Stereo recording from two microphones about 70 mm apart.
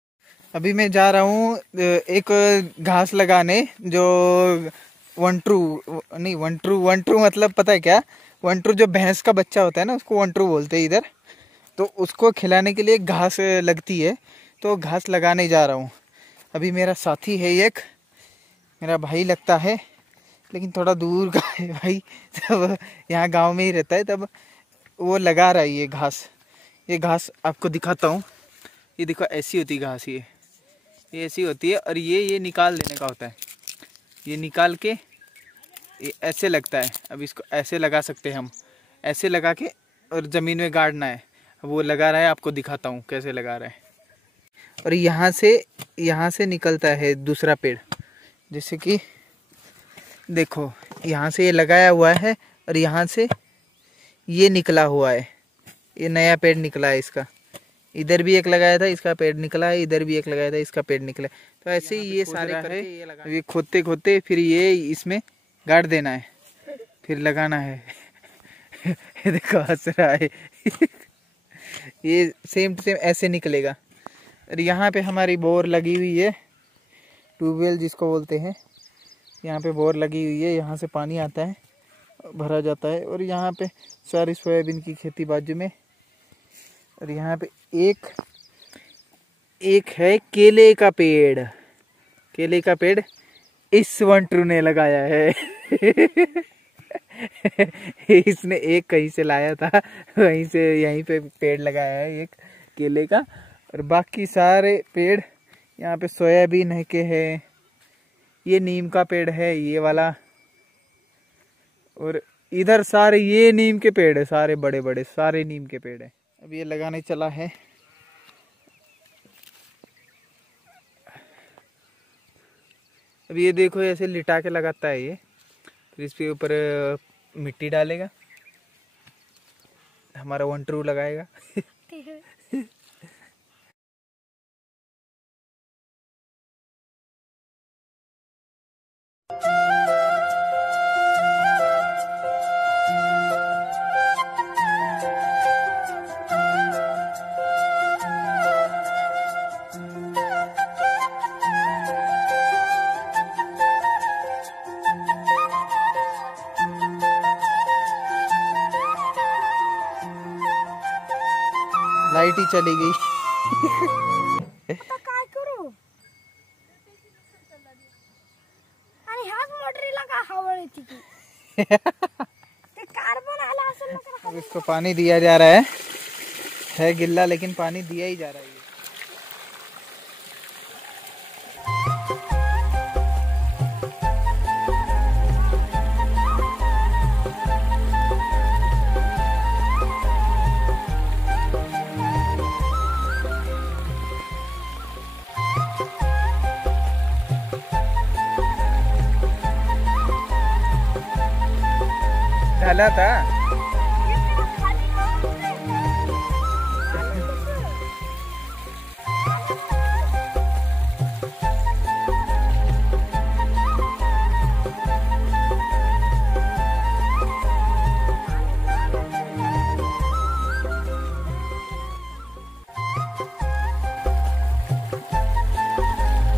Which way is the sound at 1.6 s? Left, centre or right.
Right.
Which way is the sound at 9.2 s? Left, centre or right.
Right.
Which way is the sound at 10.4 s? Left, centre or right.
Right.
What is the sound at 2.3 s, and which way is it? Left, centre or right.
Speech, right.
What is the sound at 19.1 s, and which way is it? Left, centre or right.
Speech, right.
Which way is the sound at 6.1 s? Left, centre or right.
Centre.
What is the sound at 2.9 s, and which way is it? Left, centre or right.
Speech, centre.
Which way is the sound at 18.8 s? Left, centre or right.
Centre.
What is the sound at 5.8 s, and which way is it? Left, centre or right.
Speech, centre.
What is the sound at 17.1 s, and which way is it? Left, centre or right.
Speech, centre.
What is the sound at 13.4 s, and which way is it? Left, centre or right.
Speech, right.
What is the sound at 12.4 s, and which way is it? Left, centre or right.
Speech, right.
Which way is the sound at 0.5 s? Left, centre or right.
Centre.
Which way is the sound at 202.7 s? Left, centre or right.
Centre.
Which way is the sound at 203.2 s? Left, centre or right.
Centre.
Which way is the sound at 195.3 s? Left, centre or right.
Centre.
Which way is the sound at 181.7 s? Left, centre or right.
Centre.